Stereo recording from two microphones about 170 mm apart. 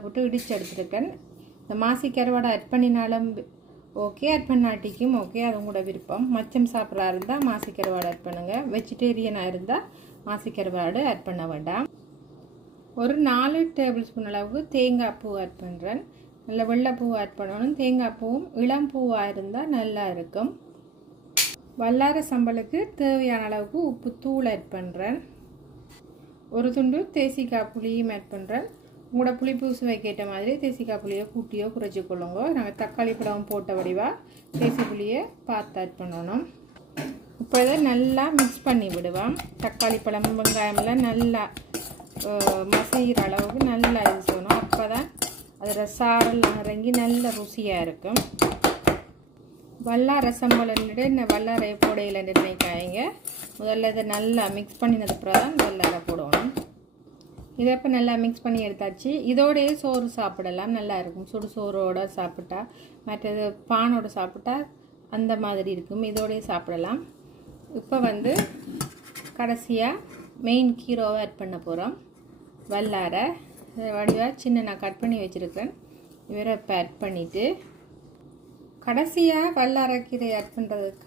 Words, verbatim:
போட்டு இடித்து எடுத்துருக்கேன். இந்த மாசி கருவாடை ஆட் பண்ணினாலும் ஓகே, ஆட் பண்ணாட்டிக்கும் ஓகே, அது உங்களோட விருப்பம். மச்சம் சாப்பிட்றா இருந்தால் மாசி கருவாடு ஆட் பண்ணுங்கள். வெஜிடேரியனாக இருந்தால் மாசி கருவாடு ஆட் பண்ண வேண்டாம். ஒரு நாலு டேபிள் ஸ்பூன் அளவுக்கு தேங்காய் பூ ஆட் பண்ணுறேன். நல்ல வெள்ளைப்பூ ஆட் பண்ணணும். தேங்காய் பூவும் இளம் பூவாக இருந்தால் நல்லா இருக்கும். வல்லார சம்பளுக்கு தேவையான அளவுக்கு உப்பு தூள் ஆட் பண்ணுறேன். ஒரு துண்டு தேசிக்காய் புளியும் ஆட் பண்ணுறேன். உங்களோட புளிப்பு சுவைக்கு ஏற்ற மாதிரி தேசிக்காய் புளியை கூட்டியோ குறைச்சி கொள்ளுங்க. நாங்கள் தக்காளி பழம் போட்ட வடிவாக தேசி புளியை பார்த்து ஆட் பண்ணணும். இப்போ இதை நல்லா மிக்ஸ் பண்ணி விடுவோம். தக்காளி பழம் வெங்காயமெல்லாம் நல்லா மசிகிற அளவுக்கு நல்லா இது செய்யணும். அப்போ தான் அதில் சாரெல்லாம் இறங்கி நல்ல ருசியாக இருக்கும். வல்லார சம்பளன்ட்டு இந்த வல்லாரையை போடையில் நினைக்காய்ங்க. முதல்ல இதை நல்லா மிக்ஸ் பண்ணினது அப்புறம் தான் வல்லாரை போடணும். இதை இப்போ நல்லா மிக்ஸ் பண்ணி எடுத்தாச்சு. இதோடையே சோறு சாப்பிடலாம், நல்லா இருக்கும். சுடு சோறோடு சாப்பிட்டா, மற்றது பானோடு சாப்பிட்டா அந்த மாதிரி இருக்கும். இதோடையே சாப்பிடலாம். இப்போ வந்து கடைசியாக மெயின் கீரோவை ஆட் பண்ண போகிறோம். வல்லாரை வடிவாக சின்ன நான் கட் பண்ணி வச்சுருக்கேன். இவரை இப்போ ஆட் பண்ணிவிட்டு கடைசியாக வல்லாரை கீரை ஆட் பண்ணுறதுக்கு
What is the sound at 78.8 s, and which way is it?
A woman's voice, 50° right (ahead or behind).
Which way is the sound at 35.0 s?
60° right (ahead or behind).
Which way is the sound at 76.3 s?
50° right (ahead or behind).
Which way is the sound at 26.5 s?
55° right (ahead or behind).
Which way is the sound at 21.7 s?
50° right (ahead or behind).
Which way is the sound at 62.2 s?
50° right (ahead or behind).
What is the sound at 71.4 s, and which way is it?
A woman's voice, 45° right (ahead or behind).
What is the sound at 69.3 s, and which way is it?
A woman's voice, 45° right (ahead or behind).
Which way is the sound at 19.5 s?
45° right (ahead or behind).